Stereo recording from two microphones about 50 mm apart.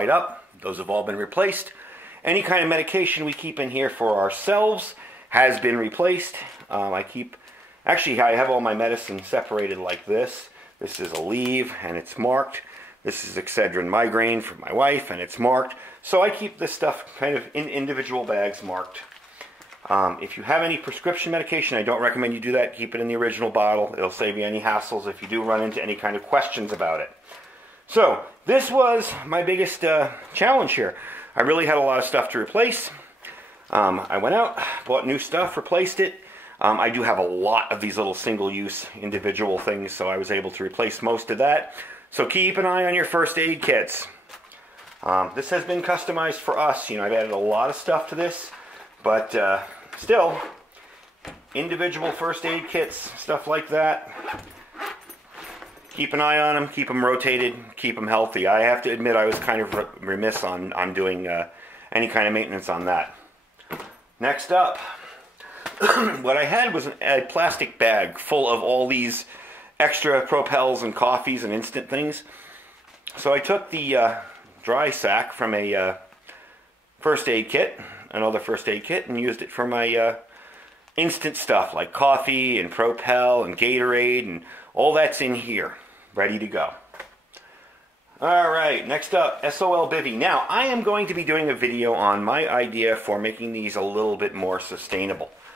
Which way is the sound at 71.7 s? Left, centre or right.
Right.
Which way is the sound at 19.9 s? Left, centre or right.
Right.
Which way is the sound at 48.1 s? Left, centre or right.
Right.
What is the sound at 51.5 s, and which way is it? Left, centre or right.
Speech, right.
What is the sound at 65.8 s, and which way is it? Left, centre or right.
Speech, right.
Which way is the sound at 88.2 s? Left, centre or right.
Right.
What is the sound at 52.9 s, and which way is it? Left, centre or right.
Speech, right.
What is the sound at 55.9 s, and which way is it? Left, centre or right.
Speech, right.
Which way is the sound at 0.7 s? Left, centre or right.
Right.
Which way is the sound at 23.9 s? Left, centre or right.
Right.